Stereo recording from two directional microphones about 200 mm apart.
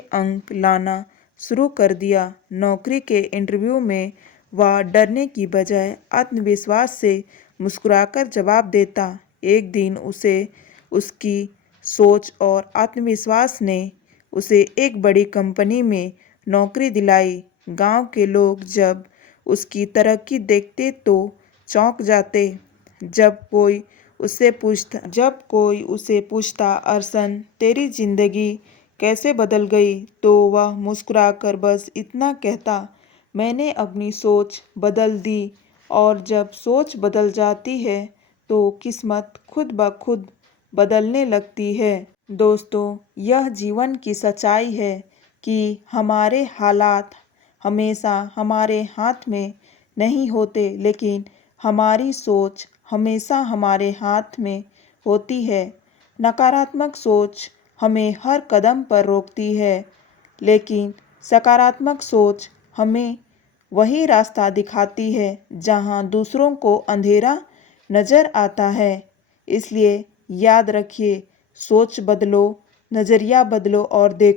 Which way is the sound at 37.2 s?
30° left (ahead or behind).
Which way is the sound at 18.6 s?
45° left (ahead or behind).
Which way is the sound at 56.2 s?
35° left (ahead or behind).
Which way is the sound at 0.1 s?
45° left (ahead or behind).